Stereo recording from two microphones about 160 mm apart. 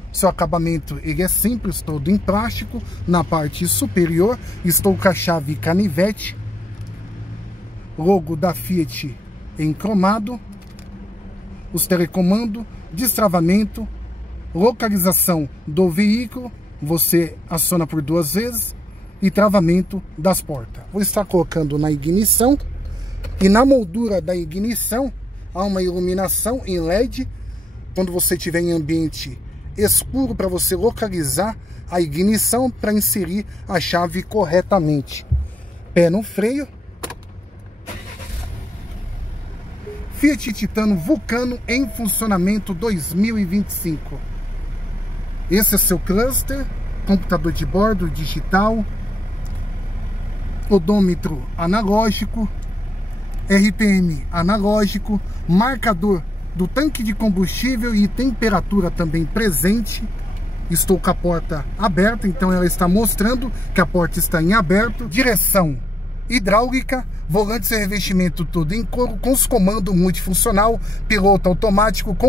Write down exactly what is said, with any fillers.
Seu acabamento ele é simples, todo em plástico. Na parte superior estou com a chave canivete, logo da Fiat em cromado, os telecomando, destravamento, localização do veículo, você aciona por duas vezes, e travamento das portas. Vou estar colocando na ignição, e na moldura da ignição há uma iluminação em L E D, quando você estiver em ambiente escuro, para você localizar a ignição para inserir a chave corretamente. Pé no freio. Fiat Titano Vulcano em funcionamento dois mil e vinte e cinco. Esse é seu cluster, computador de bordo digital, odômetro analógico, R P M analógico, marcador do tanque de combustível e temperatura também presente. Estou com a porta aberta, então ela está mostrando que a porta está em aberto. Direção hidráulica, volante e revestimento tudo em couro, com os comandos multifuncional, piloto automático, com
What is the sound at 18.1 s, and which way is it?
Speech, 10° left (ahead or behind).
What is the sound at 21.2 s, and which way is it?
Speech, 20° right (ahead or behind).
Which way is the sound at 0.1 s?
20° left (ahead or behind).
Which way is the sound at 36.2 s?
Centre (ahead or behind).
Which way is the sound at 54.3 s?
15° left (ahead or behind).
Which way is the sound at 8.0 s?
10° left (ahead or behind).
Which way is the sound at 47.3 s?
10° left (ahead or behind).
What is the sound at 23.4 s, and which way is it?
Speech, 15° right (ahead or behind).